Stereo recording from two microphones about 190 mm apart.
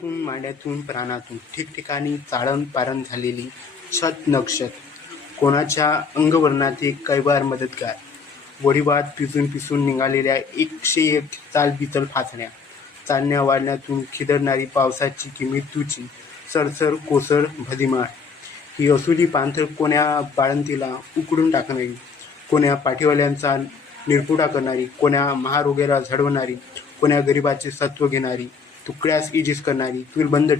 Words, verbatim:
मांड्यातून प्राणातून ठिकठिकाणी चाळण पारण झालेली छत नक्षत, कोणाच्या अंगवर्णाचे कैवार मदतगार, वडीवाद पिसून पिसून निघालेल्या एकशे एक चाल बिचल फासण्या, चालण्या वाढण्यातून खिदरणारी पावसाची की मृत्यूची सरसर कोसर भदिमाळ, ही असुली पांथर कोण्या बाळंतीला उकडून टाकणारी, कोण्या पाठीवाल्यांचा निरपुडा करणारी, कोण्या महारोग्याला झडवणारी, कोण्या गरिबाचे सत्व घेणारी, तुकड्यास इजिस करणारी, तुलबंद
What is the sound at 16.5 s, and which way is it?
Speech, 15° left (ahead or behind).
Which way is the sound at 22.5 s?
15° left (ahead or behind).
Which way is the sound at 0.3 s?
20° left (ahead or behind).